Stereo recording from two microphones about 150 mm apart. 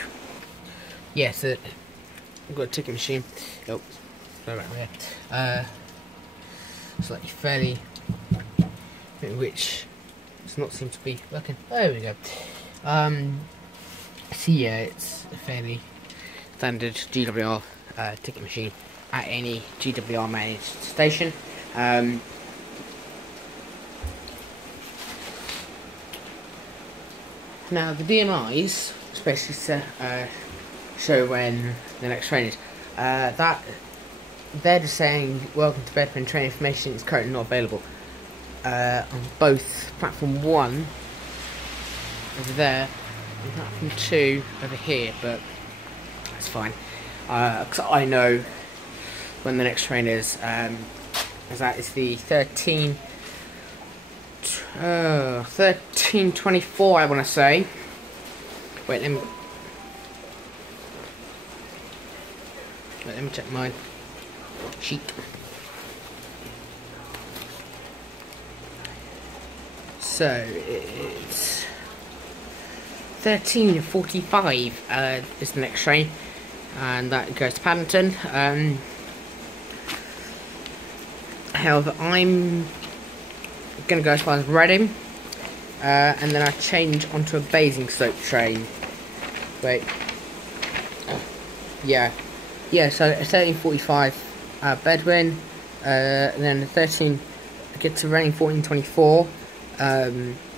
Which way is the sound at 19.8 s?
15° right (ahead or behind).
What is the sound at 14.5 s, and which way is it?
Speech, 5° right (ahead or behind).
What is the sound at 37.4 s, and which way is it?
Speech, 10° right (ahead or behind).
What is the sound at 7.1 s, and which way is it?
Speech, 15° right (ahead or behind).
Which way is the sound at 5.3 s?
20° right (ahead or behind).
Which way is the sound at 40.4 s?
10° right (ahead or behind).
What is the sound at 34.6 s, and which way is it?
Speech, 25° right (ahead or behind).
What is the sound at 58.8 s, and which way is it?
Speech, 5° right (ahead or behind).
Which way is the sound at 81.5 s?
15° right (ahead or behind).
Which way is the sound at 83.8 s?
10° right (ahead or behind).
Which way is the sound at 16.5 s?
5° right (ahead or behind).